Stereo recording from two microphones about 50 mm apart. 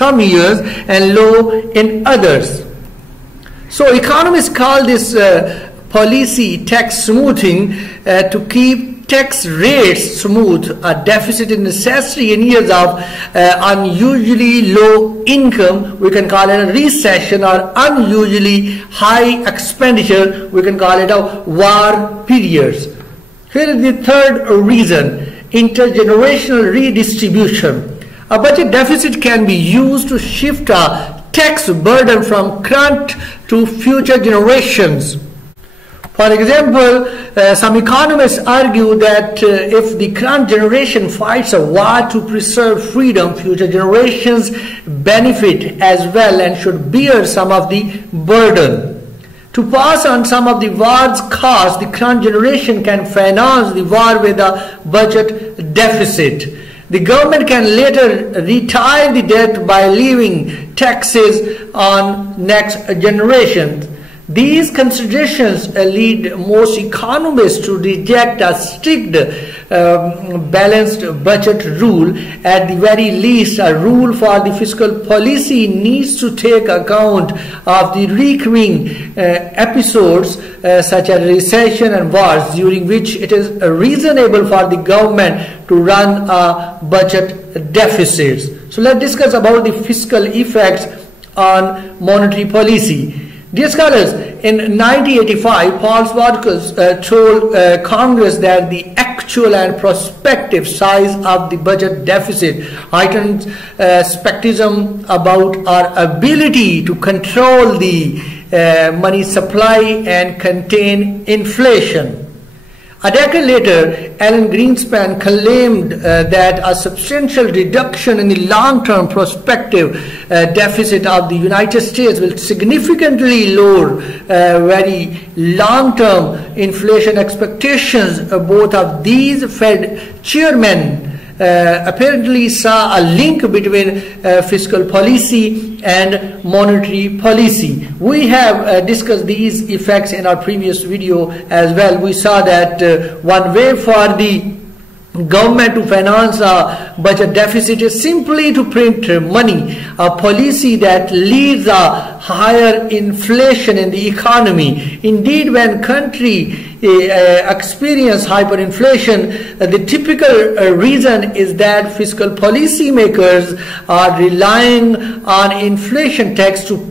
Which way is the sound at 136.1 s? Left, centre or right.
Right.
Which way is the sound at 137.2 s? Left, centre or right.
Right.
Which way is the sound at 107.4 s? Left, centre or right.
Centre.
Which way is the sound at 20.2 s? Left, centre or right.
Right.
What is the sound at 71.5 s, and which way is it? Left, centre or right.
A man's voice, right.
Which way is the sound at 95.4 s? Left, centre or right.
Centre.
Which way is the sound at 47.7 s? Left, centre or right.
Centre.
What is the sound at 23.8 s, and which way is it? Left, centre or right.
A man's voice, centre.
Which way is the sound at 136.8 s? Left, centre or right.
Centre.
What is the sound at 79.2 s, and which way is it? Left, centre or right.
A man's voice, centre.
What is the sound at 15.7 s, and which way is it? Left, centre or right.
A man's voice, centre.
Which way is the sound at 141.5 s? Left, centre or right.
Centre.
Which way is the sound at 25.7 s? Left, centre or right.
Right.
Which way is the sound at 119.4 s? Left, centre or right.
Centre.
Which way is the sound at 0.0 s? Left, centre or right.
Centre.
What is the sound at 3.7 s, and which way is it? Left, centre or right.
A woman's voice, centre.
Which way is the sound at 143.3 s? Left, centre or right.
Centre.